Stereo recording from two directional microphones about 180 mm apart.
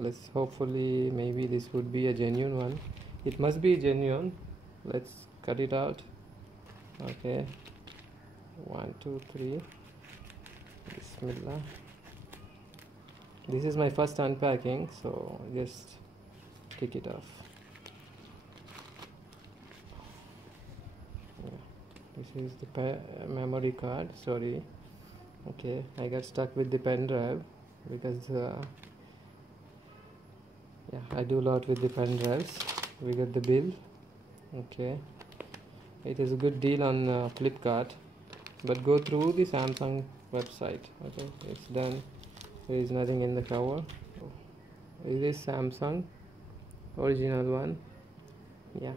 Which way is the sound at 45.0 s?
25° right (ahead or behind).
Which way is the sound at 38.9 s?
20° right (ahead or behind).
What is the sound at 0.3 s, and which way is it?
Speech, 25° right (ahead or behind).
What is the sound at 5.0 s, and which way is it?
Speech, 25° right (ahead or behind).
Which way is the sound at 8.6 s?
25° right (ahead or behind).